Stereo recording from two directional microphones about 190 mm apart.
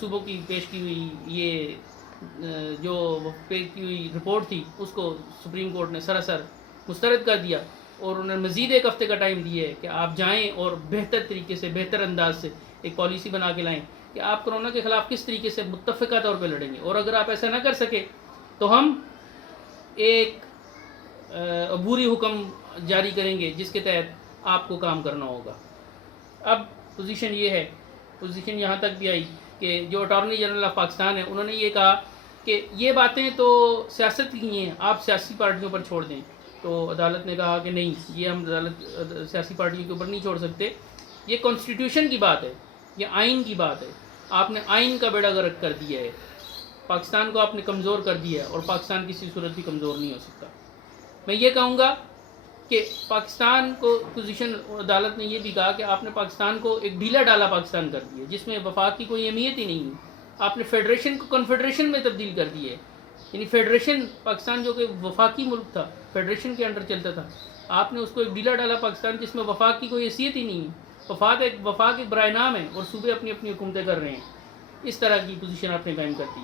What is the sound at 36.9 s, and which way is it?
Speech, 20° right (ahead or behind).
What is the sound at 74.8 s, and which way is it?
A man's voice, 25° right (ahead or behind).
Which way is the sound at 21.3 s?
20° right (ahead or behind).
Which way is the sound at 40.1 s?
20° right (ahead or behind).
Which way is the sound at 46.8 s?
25° right (ahead or behind).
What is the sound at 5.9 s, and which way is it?
Speech, 25° right (ahead or behind).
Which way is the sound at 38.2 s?
20° right (ahead or behind).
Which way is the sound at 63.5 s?
25° right (ahead or behind).